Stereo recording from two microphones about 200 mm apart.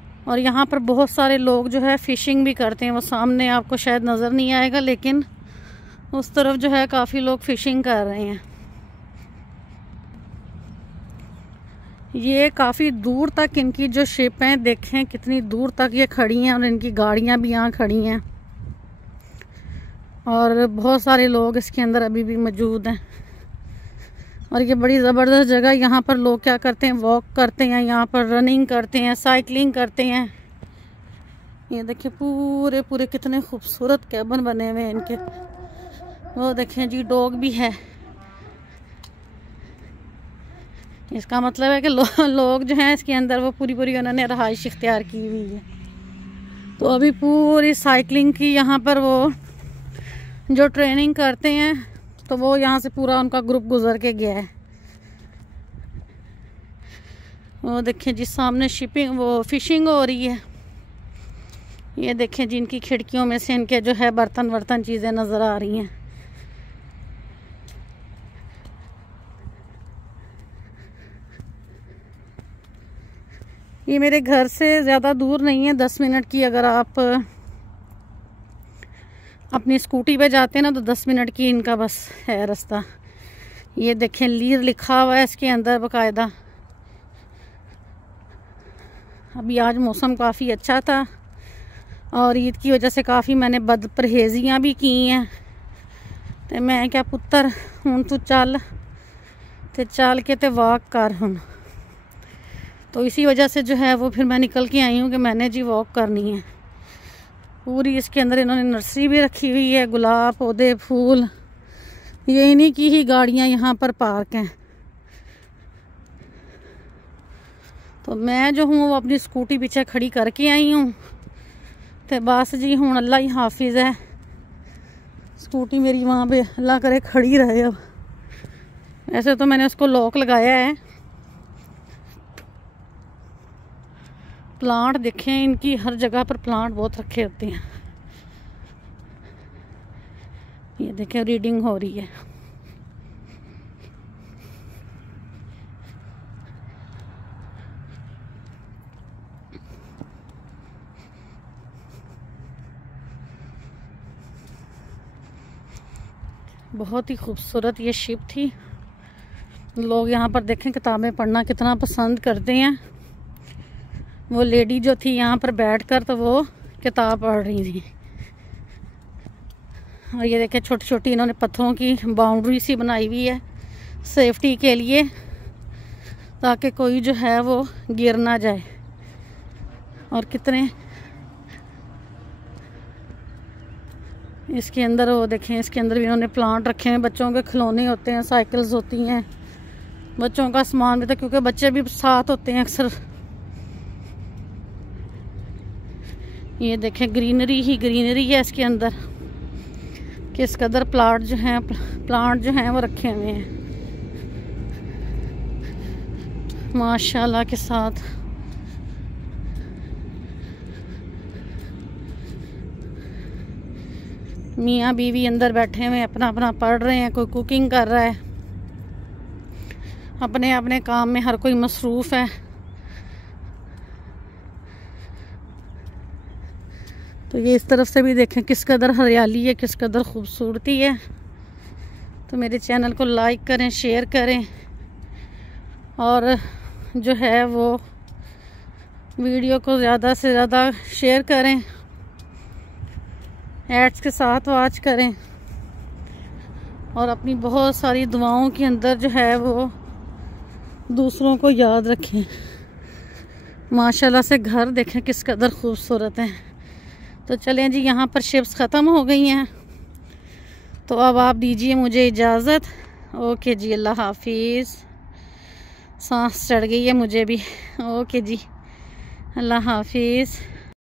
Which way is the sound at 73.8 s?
10° left (ahead or behind).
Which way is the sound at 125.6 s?
20° left (ahead or behind).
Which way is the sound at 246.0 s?
10° left (ahead or behind).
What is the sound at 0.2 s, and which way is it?
Speech, 5° left (ahead or behind).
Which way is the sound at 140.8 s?
10° left (ahead or behind).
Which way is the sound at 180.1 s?
10° left (ahead or behind).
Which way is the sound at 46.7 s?
25° left (ahead or behind).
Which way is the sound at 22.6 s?
5° left (ahead or behind).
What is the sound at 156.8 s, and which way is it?
Speech, 5° left (ahead or behind).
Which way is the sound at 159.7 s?
10° left (ahead or behind).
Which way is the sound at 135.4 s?
10° left (ahead or behind).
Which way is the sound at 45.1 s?
15° left (ahead or behind).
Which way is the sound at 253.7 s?
15° left (ahead or behind).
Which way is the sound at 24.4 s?
15° left (ahead or behind).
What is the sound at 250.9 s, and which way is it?
Speech, 30° left (ahead or behind).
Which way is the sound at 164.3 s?
10° left (ahead or behind).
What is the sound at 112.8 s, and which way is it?
Speech, 20° left (ahead or behind).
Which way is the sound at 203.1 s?
5° left (ahead or behind).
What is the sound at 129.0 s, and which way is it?
Speech, 5° left (ahead or behind).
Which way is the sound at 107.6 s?
5° left (ahead or behind).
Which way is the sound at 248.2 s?
Centre (ahead or behind).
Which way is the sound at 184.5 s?
5° left (ahead or behind).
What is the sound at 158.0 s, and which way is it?
Speech, 5° left (ahead or behind).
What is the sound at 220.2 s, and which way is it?
Speech, centre (ahead or behind).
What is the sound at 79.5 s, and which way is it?
Speech, 10° left (ahead or behind).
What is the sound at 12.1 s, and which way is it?
Speech, 10° left (ahead or behind).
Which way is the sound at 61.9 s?
5° left (ahead or behind).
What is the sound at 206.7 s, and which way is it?
Speech, 5° left (ahead or behind).